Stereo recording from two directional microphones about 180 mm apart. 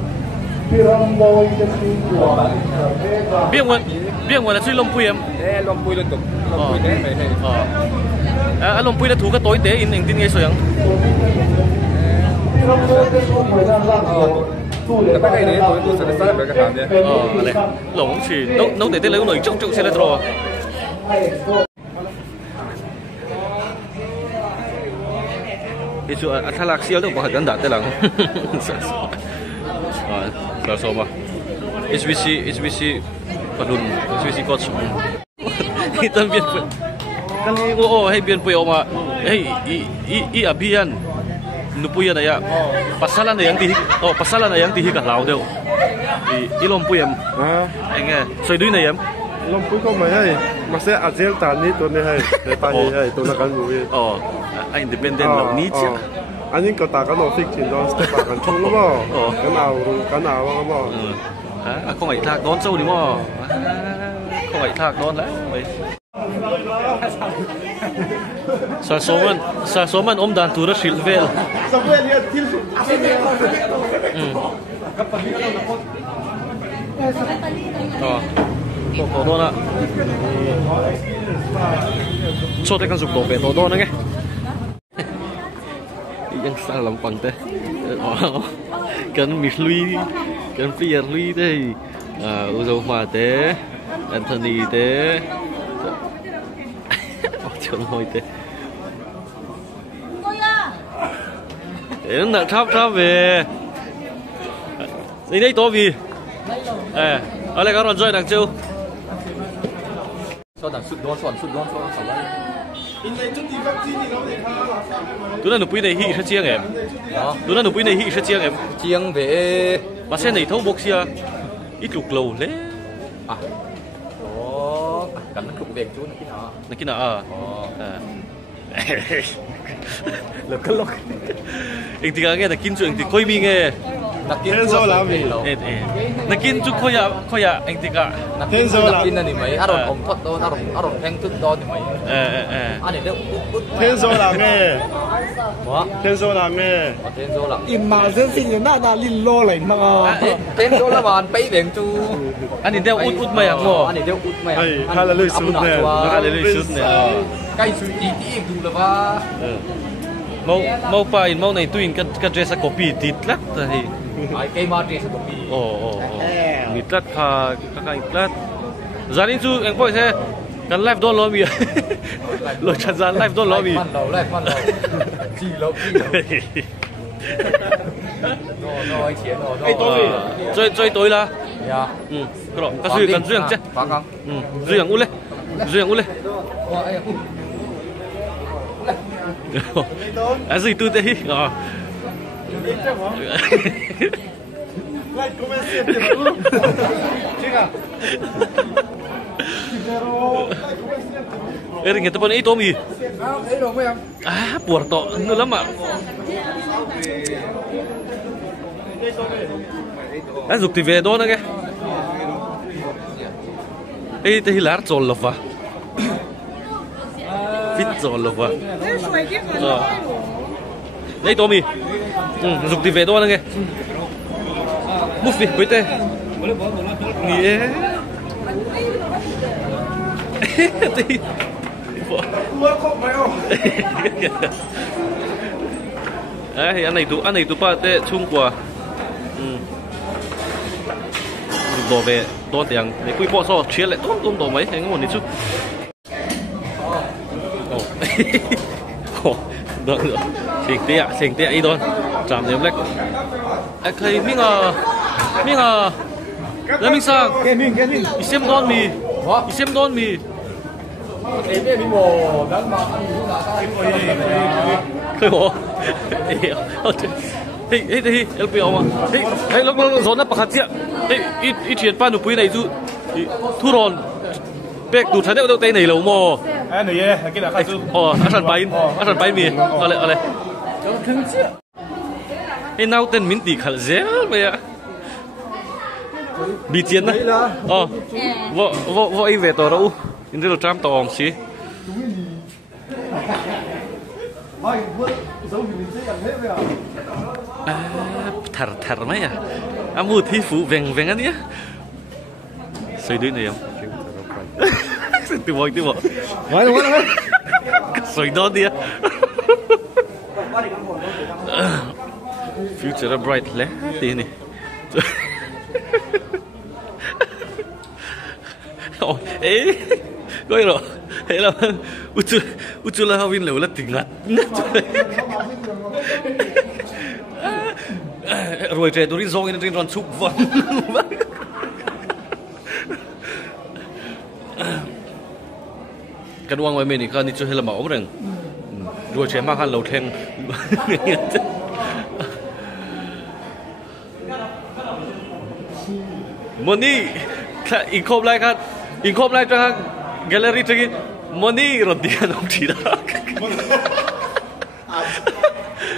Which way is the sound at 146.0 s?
35° left (ahead or behind).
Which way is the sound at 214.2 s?
Centre (ahead or behind).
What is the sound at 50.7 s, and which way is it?
Speech, 10° right (ahead or behind).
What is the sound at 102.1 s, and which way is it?
Speech, 5° right (ahead or behind).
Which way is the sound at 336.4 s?
5° left (ahead or behind).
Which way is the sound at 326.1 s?
5° left (ahead or behind).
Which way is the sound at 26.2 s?
10° left (ahead or behind).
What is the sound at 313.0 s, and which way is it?
A man's voice, centre (ahead or behind).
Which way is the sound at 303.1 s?
5° right (ahead or behind).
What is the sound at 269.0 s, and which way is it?
A man's voice, 20° left (ahead or behind).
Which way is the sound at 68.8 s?
5° right (ahead or behind).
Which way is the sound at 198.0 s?
5° right (ahead or behind).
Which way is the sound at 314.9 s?
5° left (ahead or behind).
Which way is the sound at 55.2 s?
15° right (ahead or behind).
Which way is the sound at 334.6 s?
10° left (ahead or behind).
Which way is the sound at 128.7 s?
5° left (ahead or behind).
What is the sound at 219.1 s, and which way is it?
Speech, 70° left (ahead or behind).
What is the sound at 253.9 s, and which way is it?
A man's voice, centre (ahead or behind).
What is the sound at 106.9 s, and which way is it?
A man's voice, 5° right (ahead or behind).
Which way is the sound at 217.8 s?
5° right (ahead or behind).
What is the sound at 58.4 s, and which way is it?
Speech, 15° right (ahead or behind).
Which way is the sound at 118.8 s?
Centre (ahead or behind).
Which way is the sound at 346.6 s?
Centre (ahead or behind).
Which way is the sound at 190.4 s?
5° left (ahead or behind).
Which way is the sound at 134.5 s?
35° left (ahead or behind).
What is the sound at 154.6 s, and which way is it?
A man's voice, 30° left (ahead or behind).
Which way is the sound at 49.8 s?
20° right (ahead or behind).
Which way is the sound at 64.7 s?
20° left (ahead or behind).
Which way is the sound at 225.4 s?
5° left (ahead or behind).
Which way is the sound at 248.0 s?
5° left (ahead or behind).